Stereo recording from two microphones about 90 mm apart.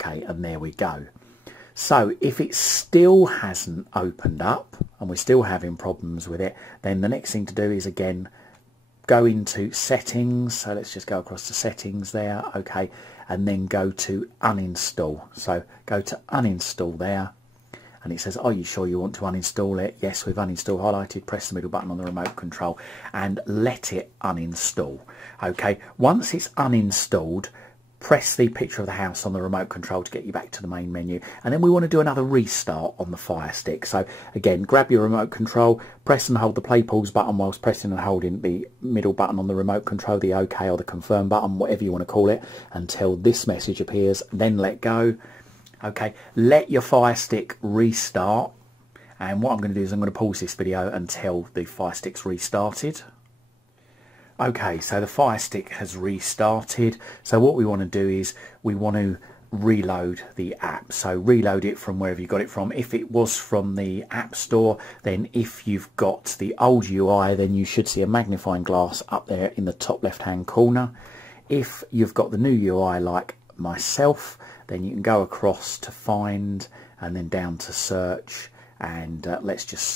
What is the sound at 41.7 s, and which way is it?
Speech, 45° left (ahead or behind).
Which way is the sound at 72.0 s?
35° left (ahead or behind).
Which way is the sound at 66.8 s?
20° left (ahead or behind).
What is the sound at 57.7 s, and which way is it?
Speech, 25° left (ahead or behind).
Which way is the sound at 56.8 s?
20° left (ahead or behind).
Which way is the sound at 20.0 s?
35° left (ahead or behind).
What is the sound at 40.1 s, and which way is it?
Speech, 30° left (ahead or behind).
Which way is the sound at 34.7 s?
50° left (ahead or behind).